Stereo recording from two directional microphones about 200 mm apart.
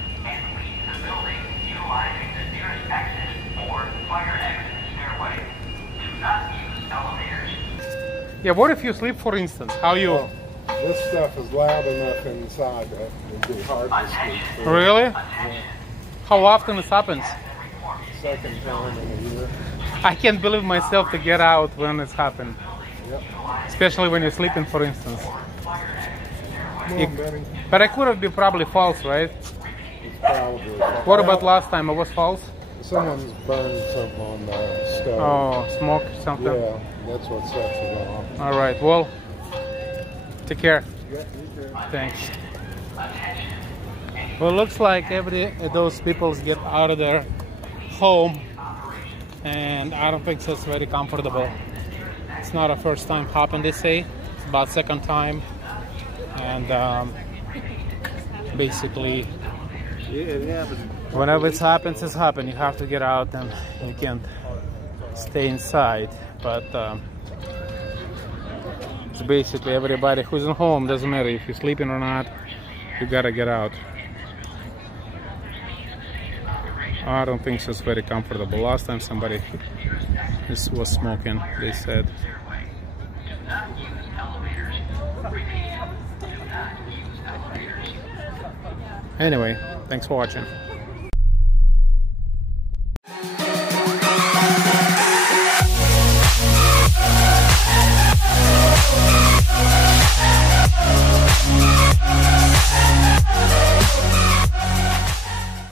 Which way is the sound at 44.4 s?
5° right (ahead or behind).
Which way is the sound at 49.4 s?
35° right (ahead or behind).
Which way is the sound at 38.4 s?
5° left (ahead or behind).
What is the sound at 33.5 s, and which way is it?
Speech, 25° left (ahead or behind).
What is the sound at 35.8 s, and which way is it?
Speech, 5° left (ahead or behind).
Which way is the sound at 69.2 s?
10° right (ahead or behind).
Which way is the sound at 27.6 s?
10° left (ahead or behind).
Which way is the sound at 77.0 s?
5° right (ahead or behind).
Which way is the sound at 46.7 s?
35° right (ahead or behind).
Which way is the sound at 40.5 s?
5° left (ahead or behind).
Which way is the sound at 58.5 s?
25° right (ahead or behind).